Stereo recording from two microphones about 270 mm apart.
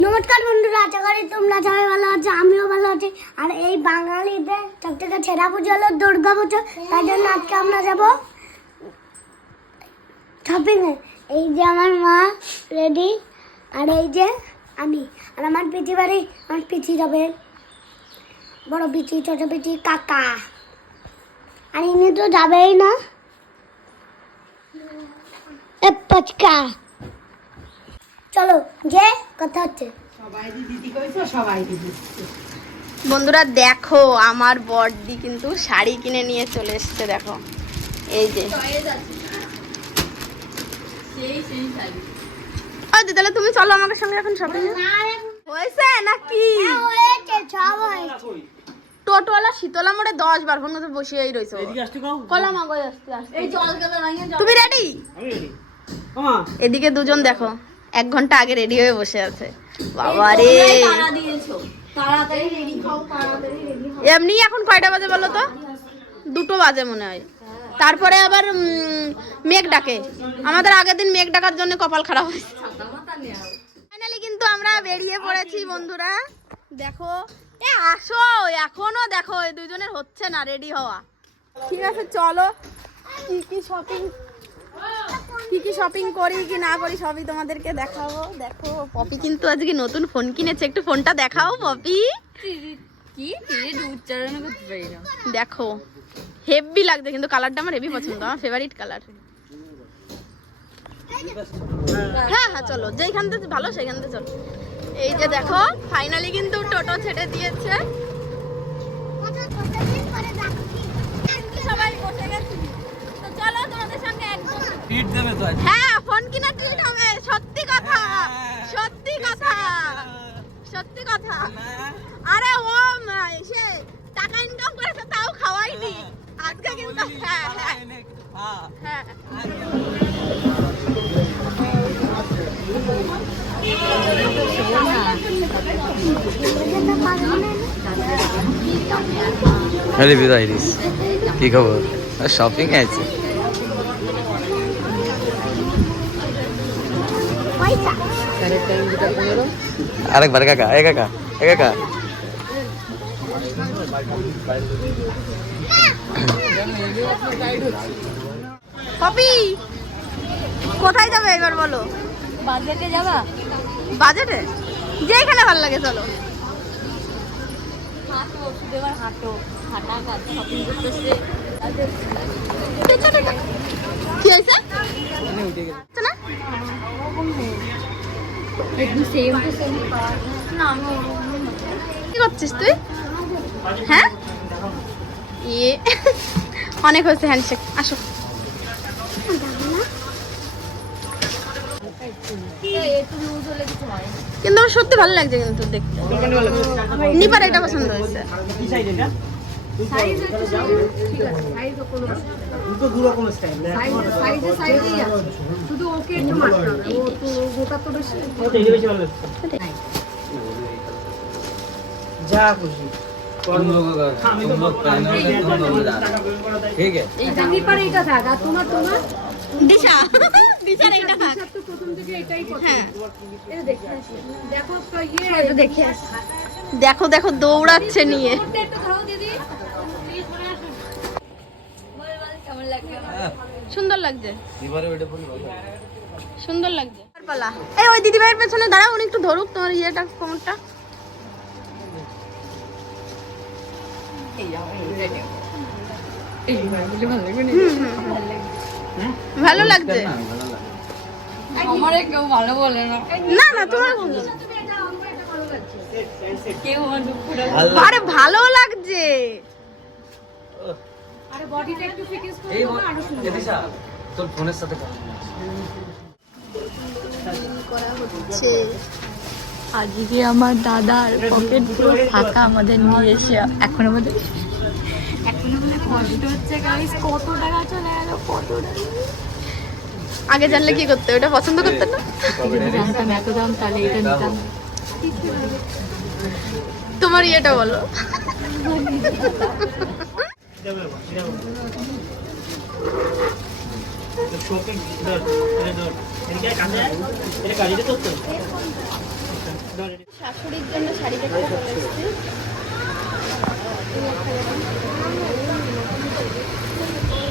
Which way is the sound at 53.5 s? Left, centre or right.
Right.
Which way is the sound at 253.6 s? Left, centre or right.
Centre.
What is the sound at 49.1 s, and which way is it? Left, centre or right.
A woman's voice, centre.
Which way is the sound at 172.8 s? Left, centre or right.
Centre.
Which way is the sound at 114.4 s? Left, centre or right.
Right.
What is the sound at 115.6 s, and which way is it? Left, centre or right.
A woman's voice, centre.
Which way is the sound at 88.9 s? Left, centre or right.
Centre.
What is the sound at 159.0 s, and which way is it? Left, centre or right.
Speech, centre.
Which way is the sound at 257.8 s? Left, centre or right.
Centre.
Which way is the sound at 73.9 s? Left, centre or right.
Centre.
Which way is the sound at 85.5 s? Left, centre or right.
Centre.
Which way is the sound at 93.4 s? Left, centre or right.
Right.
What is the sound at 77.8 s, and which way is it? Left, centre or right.
Speech, centre.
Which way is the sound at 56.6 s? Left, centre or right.
Centre.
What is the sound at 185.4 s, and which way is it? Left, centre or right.
Speech, centre.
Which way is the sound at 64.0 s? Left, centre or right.
Centre.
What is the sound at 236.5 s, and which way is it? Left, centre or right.
A woman's voice, centre.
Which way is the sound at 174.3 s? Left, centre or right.
Centre.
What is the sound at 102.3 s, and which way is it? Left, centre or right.
A woman's voice, centre.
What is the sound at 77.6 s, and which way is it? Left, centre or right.
A child's voice, right.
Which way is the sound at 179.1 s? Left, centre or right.
Right.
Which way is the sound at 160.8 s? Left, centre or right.
Centre.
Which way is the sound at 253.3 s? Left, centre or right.
Centre.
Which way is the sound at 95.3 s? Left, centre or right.
Centre.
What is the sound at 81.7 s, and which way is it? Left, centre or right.
A woman's voice, centre.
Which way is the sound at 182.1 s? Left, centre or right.
Centre.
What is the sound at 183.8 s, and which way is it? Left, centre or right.
Speech, centre.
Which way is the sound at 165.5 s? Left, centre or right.
Centre.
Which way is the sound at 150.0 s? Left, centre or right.
Centre.